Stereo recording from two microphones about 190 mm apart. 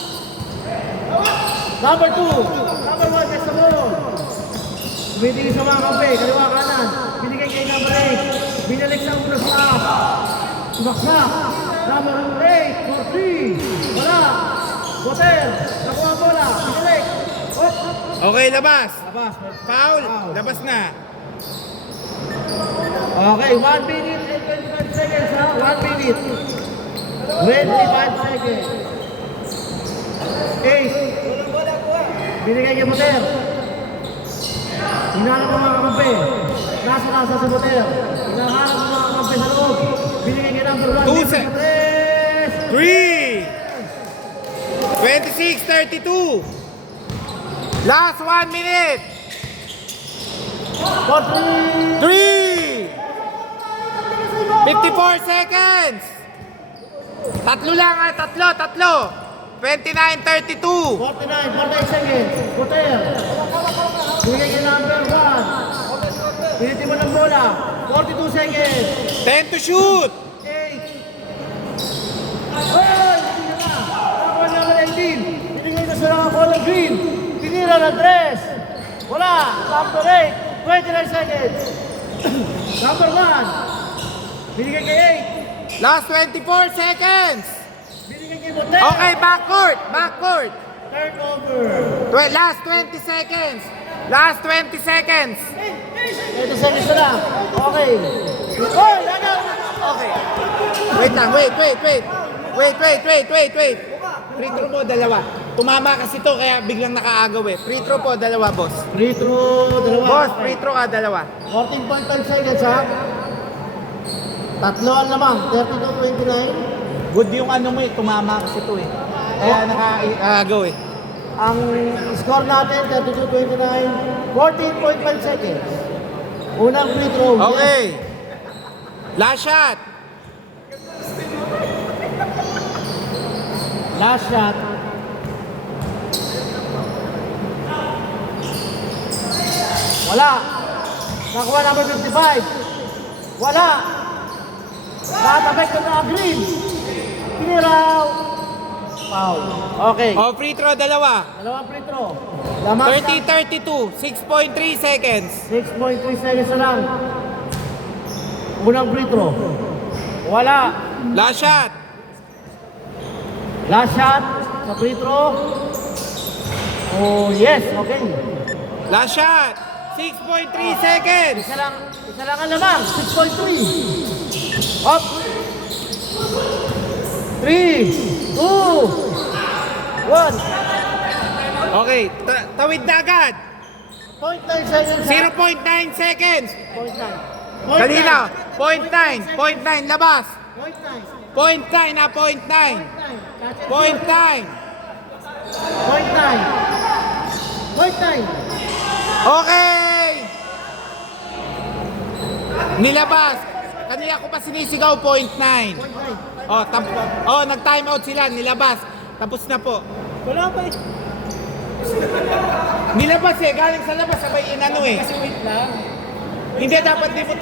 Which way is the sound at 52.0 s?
20° right (ahead or behind).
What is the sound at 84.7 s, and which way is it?
Speech, 65° left (ahead or behind).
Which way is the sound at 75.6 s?
15° left (ahead or behind).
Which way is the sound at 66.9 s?
60° left (ahead or behind).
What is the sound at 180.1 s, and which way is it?
A woman's voice, 20° left (ahead or behind).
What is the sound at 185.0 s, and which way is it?
A woman's voice, 40° right (ahead or behind).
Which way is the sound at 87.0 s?
25° left (ahead or behind).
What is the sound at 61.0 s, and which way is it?
Speech, 45° left (ahead or behind).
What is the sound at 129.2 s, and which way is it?
Speech, 30° right (ahead or behind).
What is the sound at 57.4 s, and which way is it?
A man's voice, 30° right (ahead or behind).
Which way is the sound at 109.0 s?
60° left (ahead or behind).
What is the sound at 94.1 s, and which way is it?
A man's voice, 10° left (ahead or behind).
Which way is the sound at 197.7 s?
65° left (ahead or behind).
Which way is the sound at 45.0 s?
45° left (ahead or behind).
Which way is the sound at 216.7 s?
35° left (ahead or behind).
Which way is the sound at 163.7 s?
5° left (ahead or behind).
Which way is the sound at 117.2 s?
20° right (ahead or behind).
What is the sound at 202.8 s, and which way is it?
A man's voice, 30° left (ahead or behind).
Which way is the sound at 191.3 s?
25° left (ahead or behind).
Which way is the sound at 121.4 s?
15° left (ahead or behind).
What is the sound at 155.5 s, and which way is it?
A man's voice, 10° left (ahead or behind).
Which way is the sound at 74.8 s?
60° left (ahead or behind).